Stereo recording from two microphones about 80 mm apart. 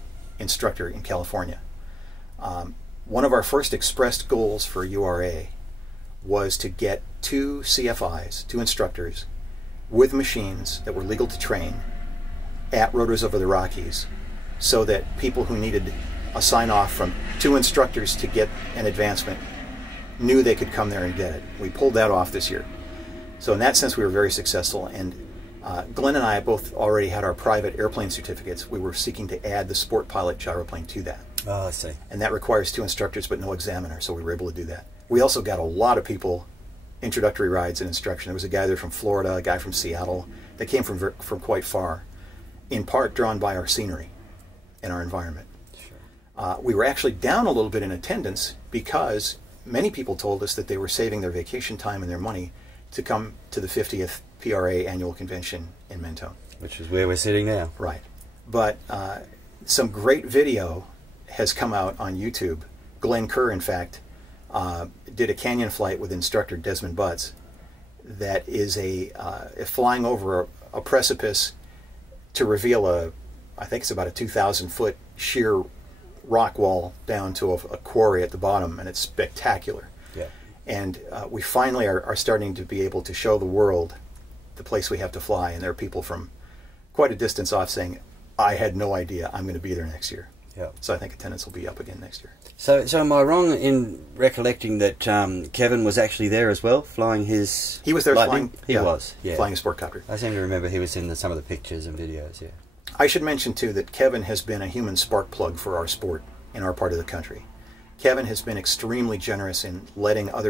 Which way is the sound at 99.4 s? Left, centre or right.
Centre.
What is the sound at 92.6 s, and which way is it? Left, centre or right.
A man's voice, right.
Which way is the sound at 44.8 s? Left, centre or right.
Centre.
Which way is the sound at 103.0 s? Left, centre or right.
Centre.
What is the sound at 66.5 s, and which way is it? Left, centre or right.
Speech, centre.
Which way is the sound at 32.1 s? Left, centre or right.
Centre.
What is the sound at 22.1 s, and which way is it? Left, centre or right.
Speech, centre.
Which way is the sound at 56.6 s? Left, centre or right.
Right.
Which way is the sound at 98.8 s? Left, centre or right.
Right.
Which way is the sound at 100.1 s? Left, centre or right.
Right.